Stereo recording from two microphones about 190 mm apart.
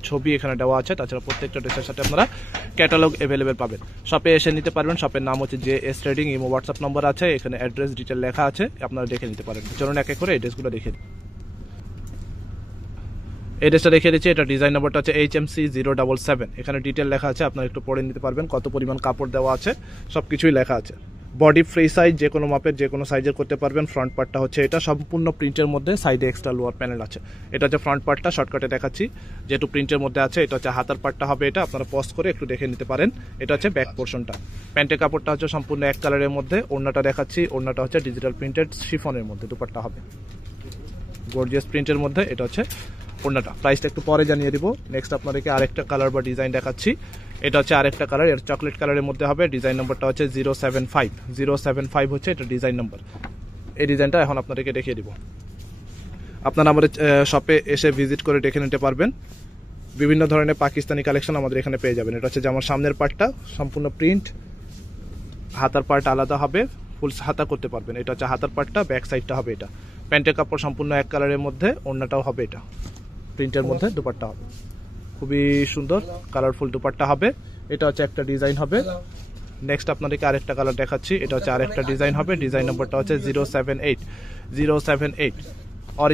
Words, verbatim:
ছবি এখানে দেওয়া আছে। তাছাড়া প্রত্যেকটা ড্রেসের সাথে আপনারা ক্যাটালগ অ্যাভেলেবেল পাবেন। শপে এসে নিতে পারবেন। শপের নাম হচ্ছে J S trading. Imo WhatsApp number আছে, এখানে অ্যাড্রেস ডিটেল লেখা আছে, আপনারা দেখে নিতে পারেন। চলুন এক এক করে এই ড্রেসগুলো দেখে দিই। এই ড্রেসটা দেখে দিচ্ছি। এটা ডিজাইন নাম্বারটা হচ্ছে H M C zero double seven. এখানে ডিটেল লেখা আছে, আপনারা একটু পড়ে নিতে পারবেন। কত পরিমাণ কাপড় দেওয়া আছে সব কিছুই লেখা আছে। বডি ফ্রি সাইজ, যে কোনো মাপের যে কোনো সাইজের করতে পারবেন। ফ্রন্ট পার্টটা হচ্ছে এটা সম্পূর্ণ প্রিন্টের মধ্যে, সাইডে এক্সট্রা লোয়ার প্যানেল আছে। এটা হচ্ছে ফ্রন্ট পার্টটা, শর্টকাটে দেখাচ্ছি যেহেতু প্রিন্টের মধ্যে আছে। এটা হচ্ছে হাতার পার্টটা হবে এটা, আপনারা পজ করে একটু দেখে নিতে পারেন। এটা হচ্ছে ব্যাক পোর্শনটা। প্যান্টের কাপড়টা হচ্ছে সম্পূর্ণ এক কালারের মধ্যে। ওড়নাটা দেখাচ্ছি, ওড়নাটা হচ্ছে ডিজিটাল প্রিন্টেড শিফনের মধ্যে। দুপাট্টা হবে গর্জিয়াস প্রিন্টের মধ্যে। এটা হচ্ছে ওড়নাটা। প্রাইসটা একটু পরে জানিয়ে দিব। নেক্সট আপনাদেরকে আরেকটা কালার বা ডিজাইন দেখাচ্ছি। এটা হচ্ছে আরেকটা কালার, এর চকলেট কালারের মধ্যে হবে। ডিজাইন নাম্বারটা হচ্ছে zero seven five zero seven five হচ্ছে এটা ডিজাইন নাম্বার। এই ডিজাইনটা এখন আপনাদেরকে দেখিয়ে দিব। আপনারা আমাদের শপে এসে ভিজিট করে দেখে নিতে পারবেন। বিভিন্ন ধরনের পাকিস্তানি কালেকশন আমাদের এখানে পেয়ে যাবেন। এটা হচ্ছে যেমন সামনের পার্টটা সম্পূর্ণ প্রিন্ট, হাতার পার্ট আলাদা হবে, ফুল হাতা করতে পারবেন। এটা হচ্ছে হাতার পার্টটা, ব্যাক সাইডটা হবে এটা। প্যান্টের কাপড় সম্পূর্ণ এক কালারের মধ্যে, ওড়নাটাও হবে এটা প্রিন্টের মধ্যে। দুপাট্টা হবে খুবই সুন্দর কালারফুল দুপাট্টা হবে। এটা হচ্ছে একটা ডিজাইন হবে। নেক্সট আপনাদেরকে আরেকটা কালার দেখাচ্ছি। এটা হচ্ছে আরেকটা ডিজাইন হবে। ডিজাইন নাম্বারটা হচ্ছে zero seven eight zero seven eight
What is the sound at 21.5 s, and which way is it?
Speech, centre (ahead or behind).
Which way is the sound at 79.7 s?
Centre (ahead or behind).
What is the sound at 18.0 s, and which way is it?
Speech, 15° left (ahead or behind).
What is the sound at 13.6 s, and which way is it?
A man's voice, centre (ahead or behind).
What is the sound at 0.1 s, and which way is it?
A man's voice, 5° left (ahead or behind).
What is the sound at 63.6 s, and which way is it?
Speech, 15° left (ahead or behind).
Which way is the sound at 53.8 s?
10° left (ahead or behind).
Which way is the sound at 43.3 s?
Centre (ahead or behind).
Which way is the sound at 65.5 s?
10° left (ahead or behind).